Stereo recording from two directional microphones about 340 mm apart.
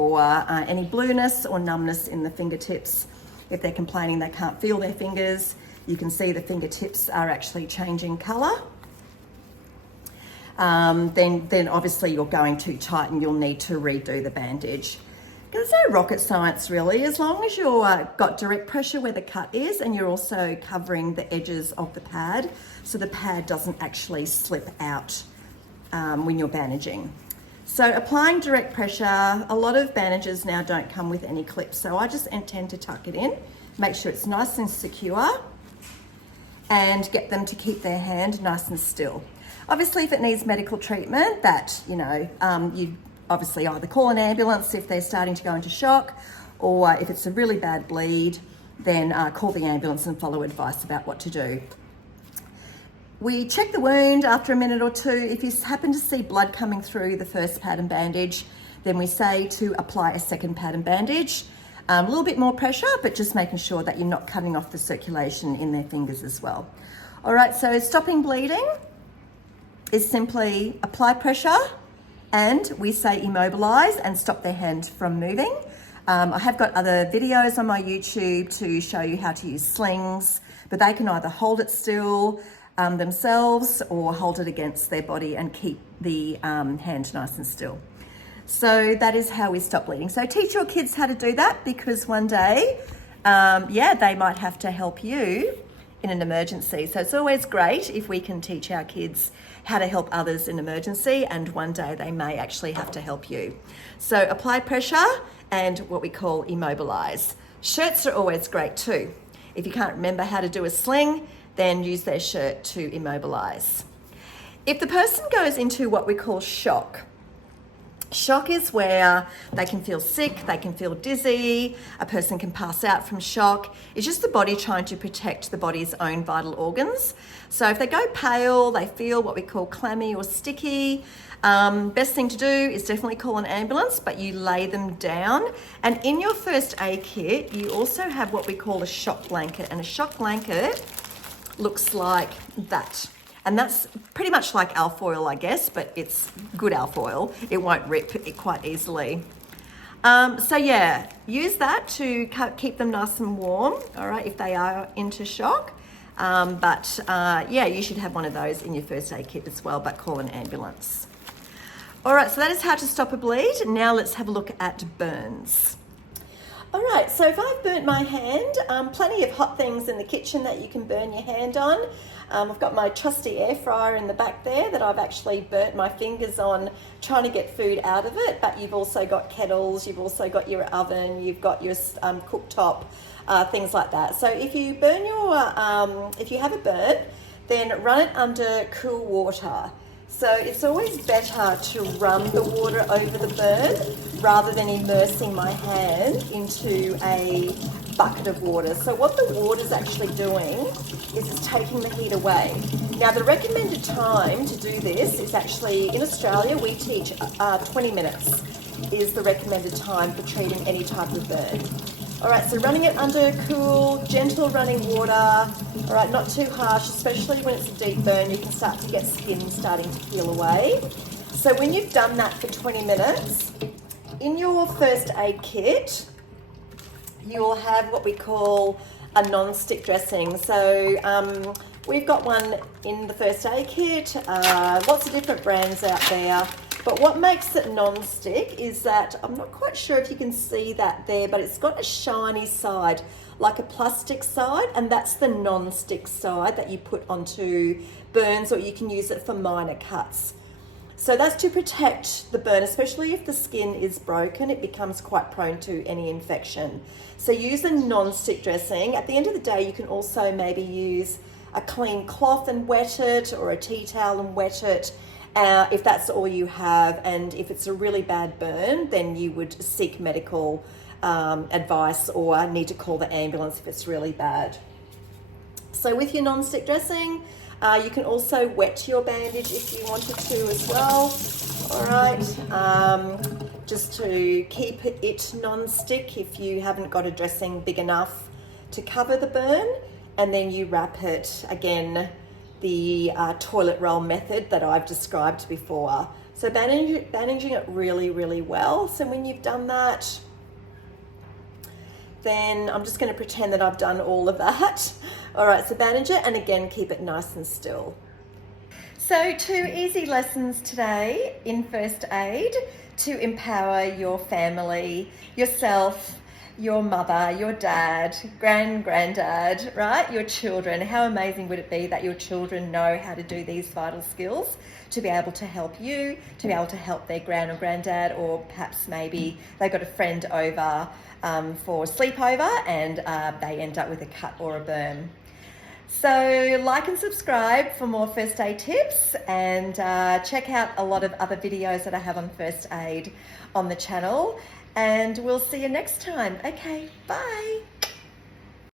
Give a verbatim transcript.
or uh, any blueness or numbness in the fingertips. If they're complaining they can't feel their fingers, you can see the fingertips are actually changing colour. Um, then, then obviously you're going too tight and you'll need to redo the bandage. There's no rocket science really, as long as you've uh, got direct pressure where the cut is and you're also covering the edges of the pad so the pad doesn't actually slip out um, when you're bandaging. So applying direct pressure, a lot of bandages now don't come with any clips, so I just tend to tuck it in, make sure it's nice and secure, and get them to keep their hand nice and still. Obviously, if it needs medical treatment, that, you know, um, you obviously either call an ambulance if they're starting to go into shock, or if it's a really bad bleed, then uh, call the ambulance and follow advice about what to do. We check the wound after a minute or two. If you happen to see blood coming through the first pad and bandage, then we say to apply a second pad and bandage. Um, a little bit more pressure, but just making sure that you're not cutting off the circulation in their fingers as well. All right, so stopping bleeding is simply apply pressure and we say immobilize and stop their hand from moving. Um, I have got other videos on my YouTube to show you how to use slings, but they can either hold it still um, themselves or hold it against their body and keep the um, hand nice and still. So that is how we stop bleeding. So teach your kids how to do that, because one day, um, yeah, they might have to help you in an emergency. So it's always great if we can teach our kids how to help others in emergency, and one day they may actually have to help you. So apply pressure and what we call immobilize. Shirts are always great too. If you can't remember how to do a sling, then use their shirt to immobilize. If the person goes into what we call shock, shock is where they can feel sick, they can feel dizzy, a person can pass out from shock. It's just the body trying to protect the body's own vital organs. So if they go pale, they feel what we call clammy or sticky, um, best thing to do is definitely call an ambulance, but you lay them down. And in your first aid kit, you also have what we call a shock blanket. And a shock blanket looks like that. And that's pretty much like alfoil, I guess, but it's good alfoil. It won't rip it quite easily. Um, so yeah, use that to keep them nice and warm, all right, if they are into shock. Um, but uh, yeah, you should have one of those in your first aid kit as well, but call an ambulance. All right, so that is how to stop a bleed. Now let's have a look at burns. All right, so if I've burnt my hand, um, plenty of hot things in the kitchen that you can burn your hand on. Um, I've got my trusty air fryer in the back there that I've actually burnt my fingers on trying to get food out of it, but you've also got kettles, you've also got your oven, you've got your um, cooktop, uh, things like that. So if you burn your, um, if you have a burn, then run it under cool water. So it's always better to run the water over the burn rather than immersing my hand into a bucket of water. So what the water's actually doing is it's taking the heat away. Now the recommended time to do this is actually, in Australia we teach uh, twenty minutes is the recommended time for treating any type of burn. Alright, so running it under cool, gentle running water, alright, not too harsh, especially when it's a deep burn, you can start to get skin starting to peel away. So when you've done that for twenty minutes, in your first aid kit, you'll have what we call a non-stick dressing. So um, we've got one in the first aid kit, uh, lots of different brands out there. But what makes it non-stick is that, I'm not quite sure if you can see that there, but it's got a shiny side, like a plastic side, and that's the non-stick side that you put onto burns, or you can use it for minor cuts. So that's to protect the burn, especially if the skin is broken, it becomes quite prone to any infection. So use a non-stick dressing. At the end of the day, you can also maybe use a clean cloth and wet it, or a tea towel and wet it. Uh, if that's all you have, and if it's a really bad burn, then you would seek medical um, advice or need to call the ambulance if it's really bad. So with your non-stick dressing, uh, you can also wet your bandage if you wanted to as well. All right, um, just to keep it non-stick if you haven't got a dressing big enough to cover the burn, and then you wrap it again the uh, toilet roll method that I've described before. So bandage, bandaging it really, really well. So when you've done that, then I'm just gonna pretend that I've done all of that. All right, so bandage it, and again, keep it nice and still. So two easy lessons today in first aid to empower your family, yourself, your mother, your dad, grand, granddad, right? Your children. How amazing would it be that your children know how to do these vital skills to be able to help you, to be able to help their grand or granddad, or perhaps maybe they've got a friend over um, for sleepover and uh, they end up with a cut or a burn. So like and subscribe for more first aid tips, and uh, check out a lot of other videos that I have on first aid on the channel. And we'll see you next time. Okay, bye.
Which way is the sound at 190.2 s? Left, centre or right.
Centre.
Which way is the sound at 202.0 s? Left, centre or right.
Centre.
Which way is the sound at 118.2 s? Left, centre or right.
Centre.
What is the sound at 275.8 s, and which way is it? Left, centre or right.
A woman's voice, centre.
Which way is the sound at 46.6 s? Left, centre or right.
Centre.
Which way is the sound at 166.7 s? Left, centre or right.
Centre.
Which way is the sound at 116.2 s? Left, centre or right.
Centre.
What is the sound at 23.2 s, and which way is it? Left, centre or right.
A woman's voice, centre.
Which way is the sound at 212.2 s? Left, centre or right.
Centre.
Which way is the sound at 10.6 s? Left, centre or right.
Centre.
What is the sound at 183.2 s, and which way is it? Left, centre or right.
A woman's voice, centre.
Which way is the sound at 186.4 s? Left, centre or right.
Centre.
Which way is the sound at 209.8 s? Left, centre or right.
Centre.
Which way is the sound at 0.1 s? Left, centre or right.
Centre.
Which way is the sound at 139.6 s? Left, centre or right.
Centre.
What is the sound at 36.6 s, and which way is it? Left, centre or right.
A woman's voice, centre.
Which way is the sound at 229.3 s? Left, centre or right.
Centre.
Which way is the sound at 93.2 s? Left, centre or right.
Centre.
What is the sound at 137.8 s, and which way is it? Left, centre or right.
A woman's voice, centre.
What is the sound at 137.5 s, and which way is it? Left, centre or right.
Speech, centre.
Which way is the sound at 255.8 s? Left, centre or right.
Centre.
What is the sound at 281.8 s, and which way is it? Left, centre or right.
A woman's voice, centre.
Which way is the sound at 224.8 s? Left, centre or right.
Centre.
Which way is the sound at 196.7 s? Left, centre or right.
Centre.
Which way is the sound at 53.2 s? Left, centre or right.
Centre.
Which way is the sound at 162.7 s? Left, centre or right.
Centre.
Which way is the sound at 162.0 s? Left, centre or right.
Centre.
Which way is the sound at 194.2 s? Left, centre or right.
Centre.